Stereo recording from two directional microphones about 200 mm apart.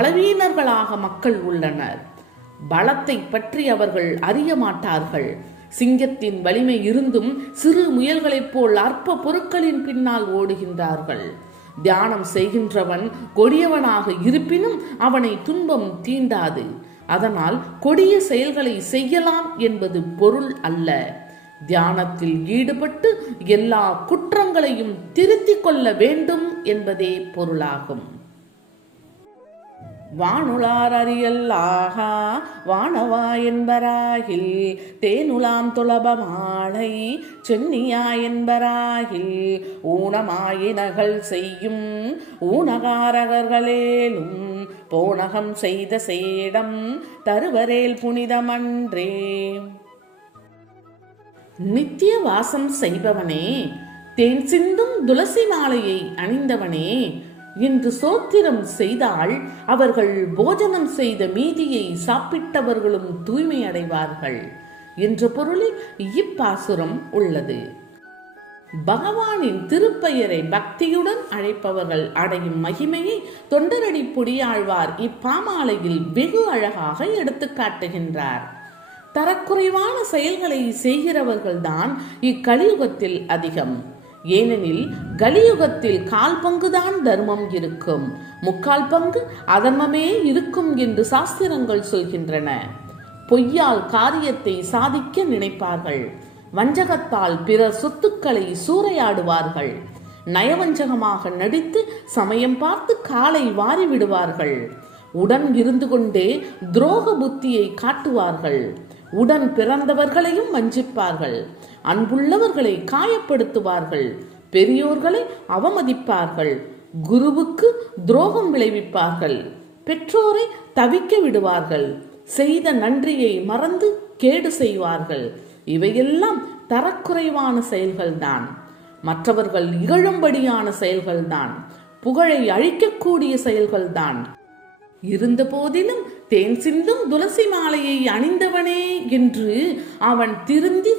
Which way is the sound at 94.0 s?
25° right (ahead or behind).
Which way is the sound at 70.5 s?
30° right (ahead or behind).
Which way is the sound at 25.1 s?
35° right (ahead or behind).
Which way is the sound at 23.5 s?
40° right (ahead or behind).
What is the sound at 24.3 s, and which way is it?
A woman's voice, 35° right (ahead or behind).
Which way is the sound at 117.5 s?
25° right (ahead or behind).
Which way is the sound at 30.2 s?
35° right (ahead or behind).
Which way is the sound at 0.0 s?
35° right (ahead or behind).